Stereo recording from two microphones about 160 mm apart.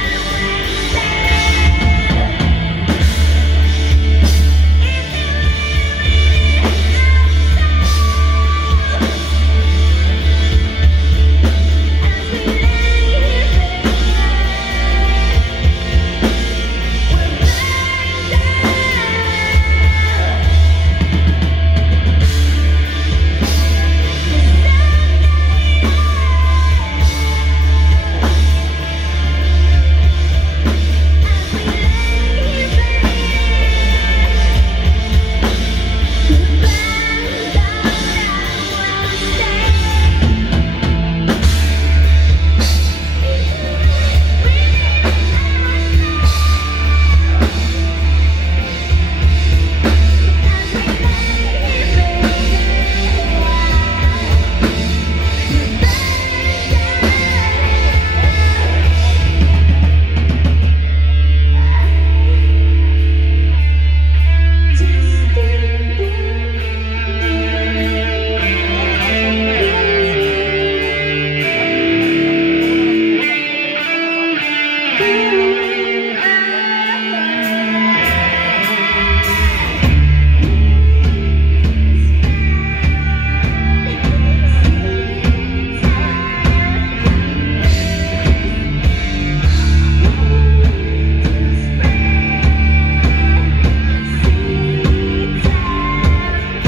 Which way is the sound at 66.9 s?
40° right (ahead or behind).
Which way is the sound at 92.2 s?
40° right (ahead or behind).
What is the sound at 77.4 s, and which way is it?
Music, 45° right (ahead or behind).